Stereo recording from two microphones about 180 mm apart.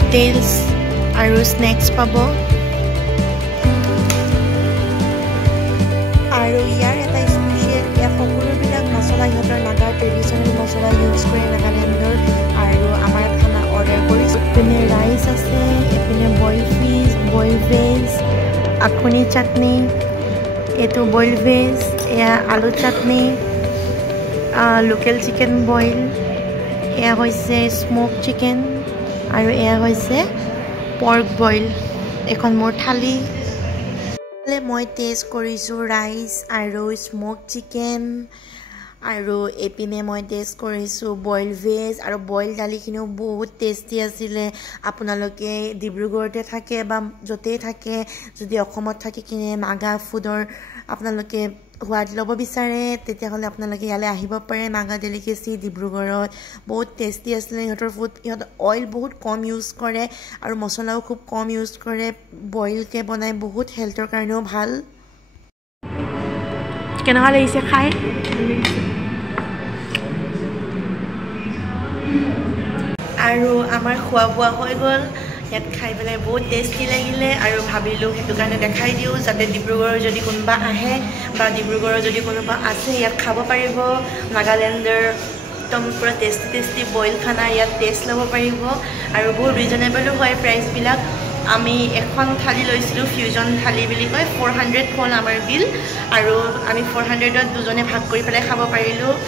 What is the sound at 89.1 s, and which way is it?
A man's voice, 5° left (ahead or behind).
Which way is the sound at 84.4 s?
5° left (ahead or behind).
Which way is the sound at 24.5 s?
15° left (ahead or behind).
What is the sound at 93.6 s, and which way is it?
A woman's voice, 5° left (ahead or behind).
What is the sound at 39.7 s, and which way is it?
A woman's voice, 25° left (ahead or behind).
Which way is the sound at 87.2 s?
5° left (ahead or behind).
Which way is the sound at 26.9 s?
20° left (ahead or behind).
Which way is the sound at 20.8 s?
15° left (ahead or behind).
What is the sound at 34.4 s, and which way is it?
A woman's voice, 20° left (ahead or behind).